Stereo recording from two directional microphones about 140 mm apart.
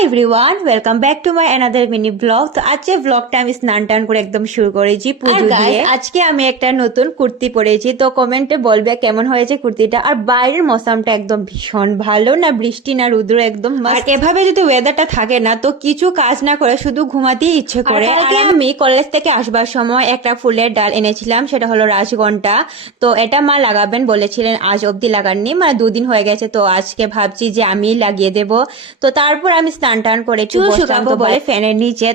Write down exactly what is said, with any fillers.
Everyone welcome back to my another mini blog. তো আজকে ব্লগটা আমি স্নান টান করে একদম শুরু করেছি পুজো দিয়ে। আজকে আমি একটা নতুন কুর্তি পরেছি, তো কমেন্টে বলবে কেমন হয়েছে কুর্তিটা। আর বাইরের মৌসুমটা একদম ভীষণ ভালো, না বৃষ্টি না রুদ্র, একদম মাস্ট। এভাবে যদি ওয়েদারটা থাকে না তো কিছু কাজ না করে শুধু ঘুমাতেই ইচ্ছে করে। আর আমি কলেজ থেকে আসবার সময় একটা ফুলের ডাল এনেছিলাম, সেটা হলো রাজঘণ্টা। তো এটা মা লাগাবেন বলেছিলেন, আজ অব্দি লাগাননি, মানে দুদিন হয়ে গেছে। তো আজকে ভাবছি যে আমি লাগিয়ে দেব। তো তারপর আমি স্নান টান করে চুল শুকাবো বলে ফ্যানের নিচে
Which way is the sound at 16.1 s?
50° right (ahead or behind).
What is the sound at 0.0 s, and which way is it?
A woman's voice, 45° right (ahead or behind).